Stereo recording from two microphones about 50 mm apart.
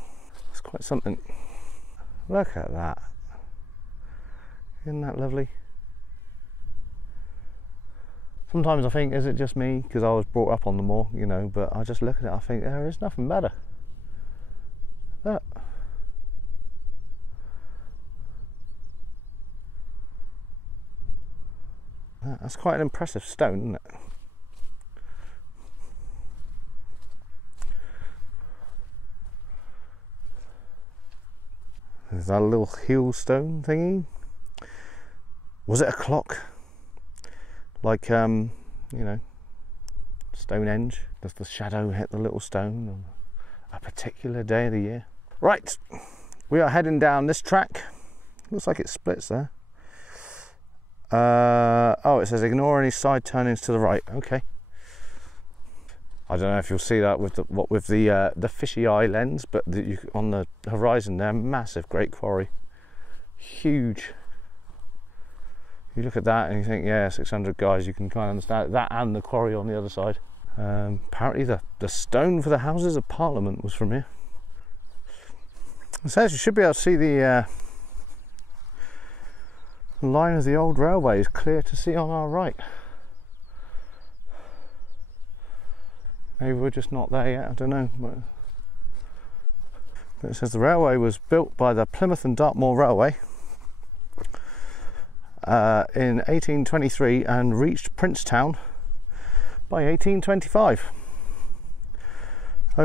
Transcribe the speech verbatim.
It's quite something. Look at that. Isn't that lovely? Sometimes I think, is it just me? Because I was brought up on the moor, you know, but I just look at it, I think, there is nothing better. Look. That's quite an impressive stone, isn't it? There's that little heel stone thingy. Was it a clock? Like, um, you know, Stonehenge? Does the shadow hit the little stone on a particular day of the year? Right, we are heading down this track. Looks like it splits there. Uh, oh, it says ignore any side turnings to the right. Okay. I don't know if you'll see that with the what with the uh, the fishy eye lens, but the, you, on the horizon there, massive Great Quarry, huge. You look at that and you think, yeah, six hundred guys, you can kind of understand that and the quarry on the other side. Um, apparently the, the stone for the Houses of Parliament was from here. It says you should be able to see the uh, line of the old railway is clear to see on our right. Maybe we're just not there yet, I don't know. But, but it says the railway was built by the Plymouth and Dartmoor Railway Uh, in eighteen twenty-three and reached Princetown by eighteen twenty-five.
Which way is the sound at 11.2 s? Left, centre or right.
Centre.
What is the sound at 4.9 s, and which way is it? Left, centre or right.
Speech, centre.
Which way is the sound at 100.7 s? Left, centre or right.
Left.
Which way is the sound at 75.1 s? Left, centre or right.
Centre.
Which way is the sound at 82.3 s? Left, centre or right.
Left.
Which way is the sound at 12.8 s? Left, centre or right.
Left.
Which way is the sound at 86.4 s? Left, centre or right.
Centre.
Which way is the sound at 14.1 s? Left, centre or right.
Left.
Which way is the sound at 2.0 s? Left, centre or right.
Centre.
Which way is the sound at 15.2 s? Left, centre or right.
Left.